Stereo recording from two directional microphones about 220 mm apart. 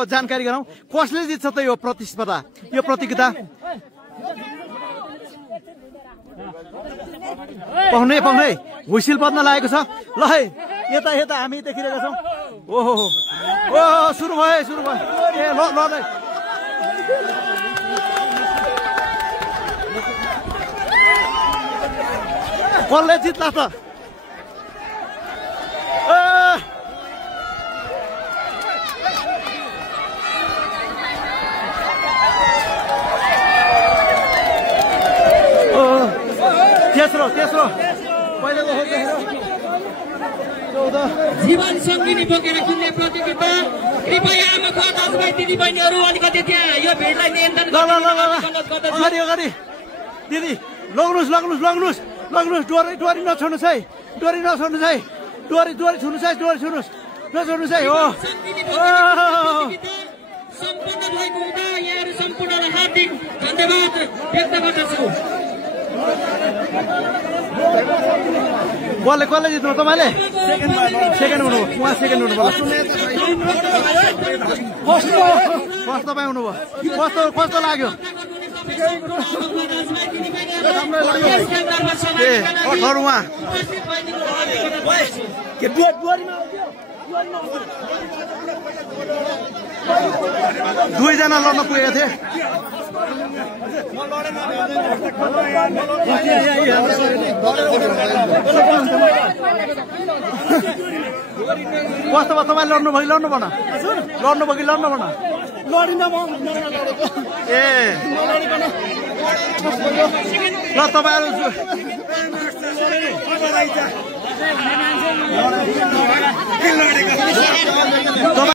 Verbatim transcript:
जानकारी गरौँ कसले जित्छ त यो प्रतिस्पर्धा यो प्रतियोगिता पाउने पाउने हुइसिल बज्न लागेको छ ल है यता यता हामी देखिरहेका छौँ ओहो ओहो सुरु भयो सुरु भयो ए ल ल कसले जित्ला त तेस्रो तेस्रो पहिलेको हो तेस्रो चौध जीवन सङ्गिनी बोकेर किन्ने प्रतियोगिता कृपया आमाको दाजुभाइ दिदी बहिनीहरू अलिकति त्यहाँ यो भिडलाई नियन्त्रण अगाडि अगाडि दिदी लग्नुहोस् लग्नुहोस् लग्नुहोस् लग्नुहोस् डोरी डोरी नछोड्नुहोस् है डोरी नछोड्नुहोस् है डोरी डोरी छुनुहोस् है डोरी छुनुहोस् नछोड्नुहोस् है हो सम्पूर्ण भएको हुँदा यहाँहरू सम्पूर्णलाई हार्दिक धन्यवाद व्यक्त गर्दछु कसले कसले जित्नु तपाईँले सेकेन्ड हुनु उहाँ सेकेन्ड हुनु फर्स्ट तपाईँ हुनुभयो कस्तो कस्तो लाग्यो ए अठार उहाँ दुईजना लड्न पुगेको थिए कस्तो भयो तपाईँ लड्नु भयो लड्नु भन लड्नु भयो कि लड्नु भन ए ल तपाईँहरू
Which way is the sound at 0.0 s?
5° left (ahead or behind).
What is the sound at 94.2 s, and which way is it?
Speech, centre (ahead or behind).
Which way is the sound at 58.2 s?
50° right (ahead or behind).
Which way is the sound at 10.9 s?
20° left (ahead or behind).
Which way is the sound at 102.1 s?
5° right (ahead or behind).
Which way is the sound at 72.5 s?
45° right (ahead or behind).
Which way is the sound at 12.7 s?
Centre (ahead or behind).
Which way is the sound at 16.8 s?
45° right (ahead or behind).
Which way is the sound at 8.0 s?
5° left (ahead or behind).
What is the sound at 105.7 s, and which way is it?
A man's voice, 20° left (ahead or behind).